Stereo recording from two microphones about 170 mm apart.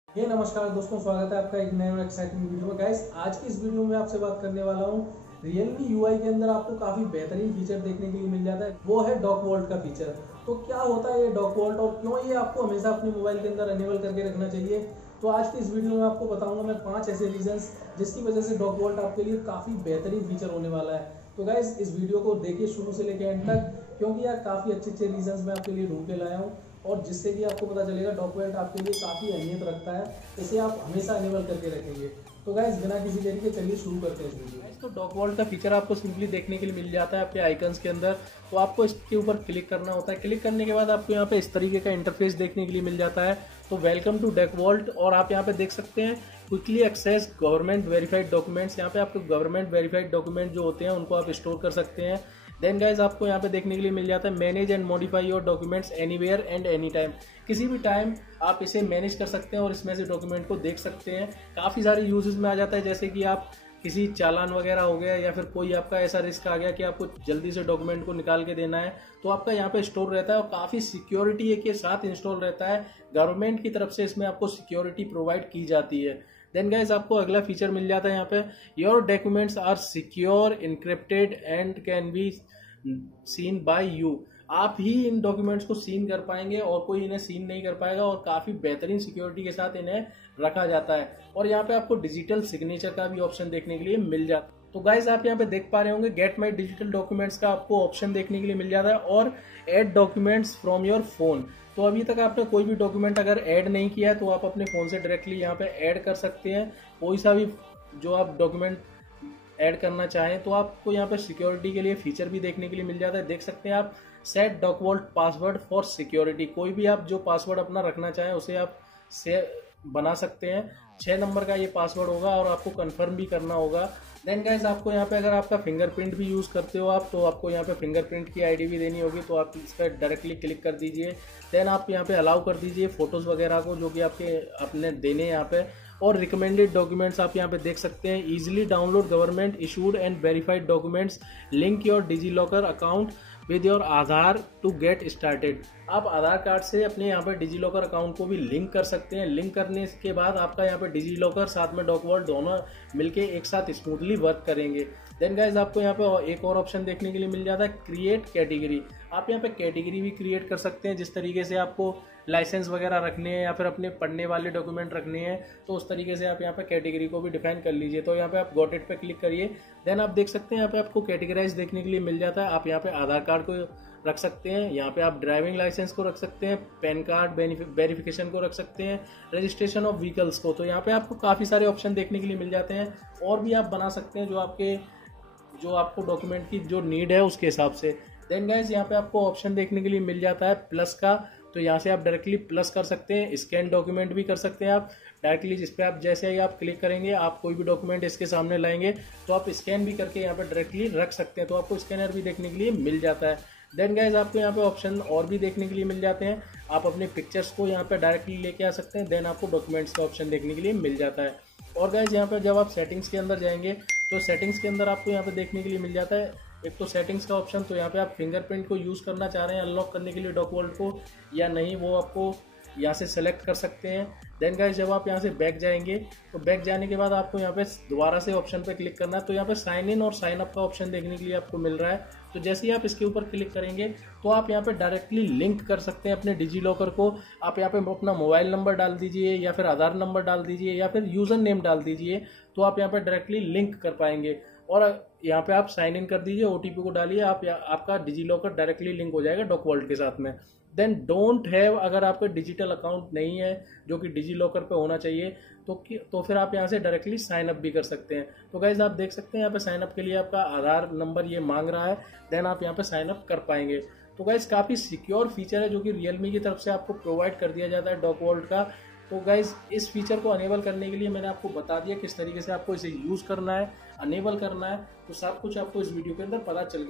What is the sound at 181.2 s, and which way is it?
Speech, 30° left (ahead or behind).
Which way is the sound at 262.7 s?
40° left (ahead or behind).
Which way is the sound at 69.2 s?
45° left (ahead or behind).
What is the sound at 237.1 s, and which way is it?
Speech, 30° left (ahead or behind).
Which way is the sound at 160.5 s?
10° left (ahead or behind).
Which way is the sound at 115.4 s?
40° left (ahead or behind).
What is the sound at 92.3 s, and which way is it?
Speech, 35° left (ahead or behind).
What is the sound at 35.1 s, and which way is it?
Speech, 35° left (ahead or behind).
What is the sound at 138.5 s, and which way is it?
Speech, 45° left (ahead or behind).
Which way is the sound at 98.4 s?
45° left (ahead or behind).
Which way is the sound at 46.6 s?
45° left (ahead or behind).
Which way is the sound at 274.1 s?
35° left (ahead or behind).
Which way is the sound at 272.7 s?
Centre (ahead or behind).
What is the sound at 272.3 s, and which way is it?
Speech, 15° left (ahead or behind).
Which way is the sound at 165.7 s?
35° left (ahead or behind).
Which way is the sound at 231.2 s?
40° left (ahead or behind).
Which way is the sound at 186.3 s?
35° left (ahead or behind).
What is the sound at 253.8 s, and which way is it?
A woman's voice, 45° left (ahead or behind).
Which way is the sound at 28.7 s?
Centre (ahead or behind).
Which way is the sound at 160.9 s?
Centre (ahead or behind).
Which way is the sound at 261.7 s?
20° left (ahead or behind).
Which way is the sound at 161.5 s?
5° left (ahead or behind).